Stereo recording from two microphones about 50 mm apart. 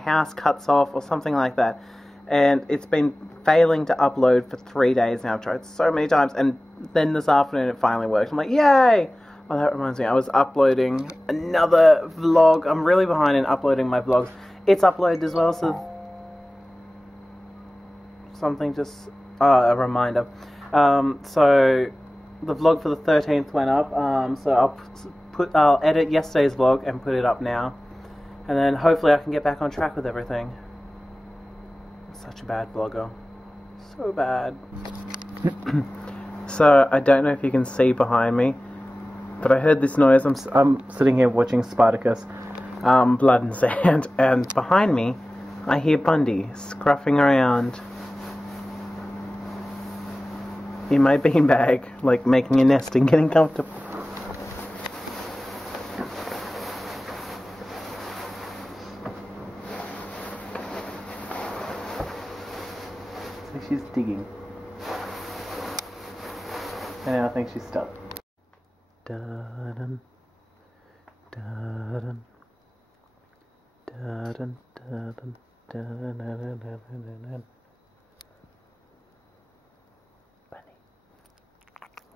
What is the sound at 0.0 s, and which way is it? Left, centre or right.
Speech, centre.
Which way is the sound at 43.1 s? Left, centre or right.
Left.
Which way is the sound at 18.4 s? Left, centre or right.
Centre.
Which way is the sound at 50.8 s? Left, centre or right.
Centre.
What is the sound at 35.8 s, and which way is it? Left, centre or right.
Speech, left.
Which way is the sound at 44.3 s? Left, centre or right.
Centre.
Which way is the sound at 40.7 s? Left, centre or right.
Right.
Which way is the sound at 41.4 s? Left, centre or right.
Right.